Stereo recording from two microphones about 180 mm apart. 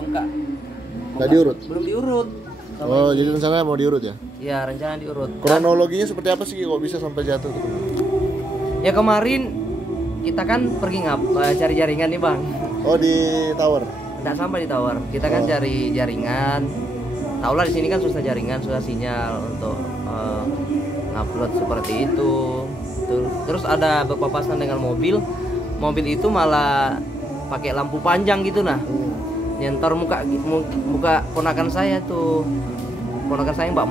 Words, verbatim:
Enggak. Enggak diurut? Belum diurut. Oh, jadi rencananya mau diurut ya? Iya, rencana diurut. Kronologinya seperti apa sih kok bisa sampai jatuh tuh? Ya kemarin kita kan pergi ngap cari jaringan nih bang. Oh di tower? Tidak sampai di tower. Kita kan oh. cari jaringan. Tahu lah di sini kan susah jaringan, susah sinyal untuk uh, ngupload seperti itu. Terus ada berpapasan dengan mobil. Mobil itu malah pakai lampu panjang gitu nah. Hmm. Nyentor muka muka ponakan saya tuh. Ponakan saya Mbak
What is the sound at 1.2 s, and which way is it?
Speech, 20° right (ahead or behind).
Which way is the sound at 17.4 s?
5° left (ahead or behind).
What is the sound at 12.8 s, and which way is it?
Music, 20° right (ahead or behind).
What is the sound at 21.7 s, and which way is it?
Speech, 5° left (ahead or behind).